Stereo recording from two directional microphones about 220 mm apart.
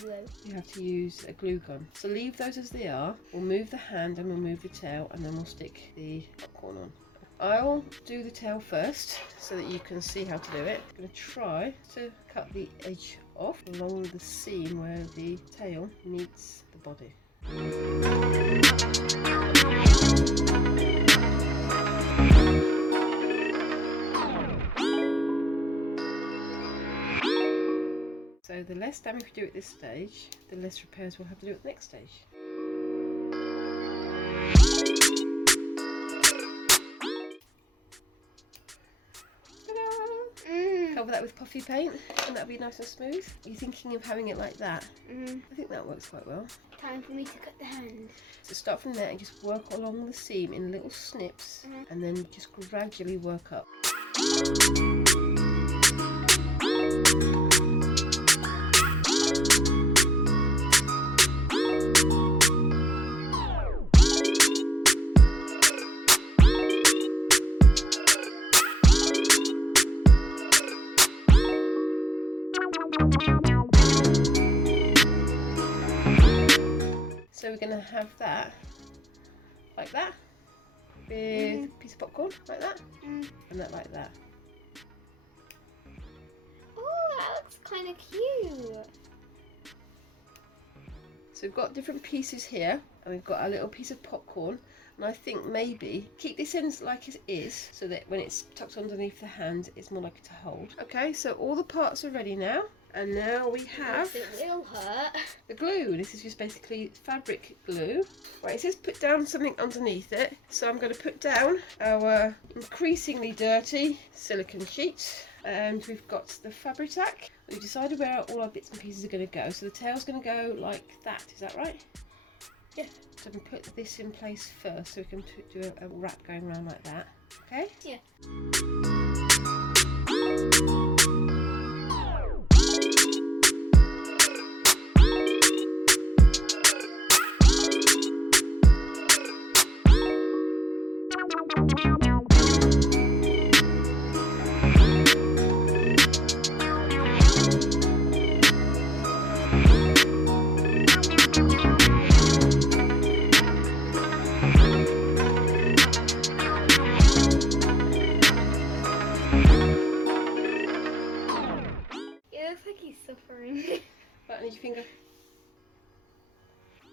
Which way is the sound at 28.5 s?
45° left (ahead or behind).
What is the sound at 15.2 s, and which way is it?
Speech, 45° left (ahead or behind).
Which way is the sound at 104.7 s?
40° right (ahead or behind).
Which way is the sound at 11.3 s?
45° left (ahead or behind).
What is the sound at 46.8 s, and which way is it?
A child's voice, 35° right (ahead or behind).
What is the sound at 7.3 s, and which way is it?
Speech, 45° left (ahead or behind).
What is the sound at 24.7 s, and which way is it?
Music, centre (ahead or behind).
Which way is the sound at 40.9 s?
45° left (ahead or behind).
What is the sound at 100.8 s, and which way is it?
Speech, 50° left (ahead or behind).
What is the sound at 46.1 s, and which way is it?
Speech, 45° left (ahead or behind).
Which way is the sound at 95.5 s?
50° left (ahead or behind).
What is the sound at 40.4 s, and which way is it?
Baby cry, 40° right (ahead or behind).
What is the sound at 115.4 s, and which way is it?
Speech, 45° left (ahead or behind).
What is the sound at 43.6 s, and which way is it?
Speech, 50° left (ahead or behind).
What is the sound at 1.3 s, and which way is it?
Speech, 40° left (ahead or behind).